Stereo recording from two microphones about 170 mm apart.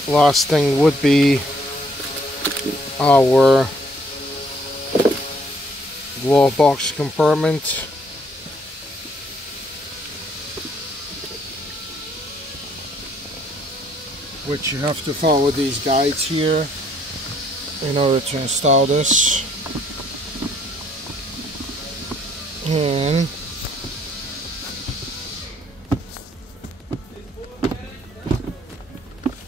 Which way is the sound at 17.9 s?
35° right (ahead or behind).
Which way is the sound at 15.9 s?
35° right (ahead or behind).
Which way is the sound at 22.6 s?
35° right (ahead or behind).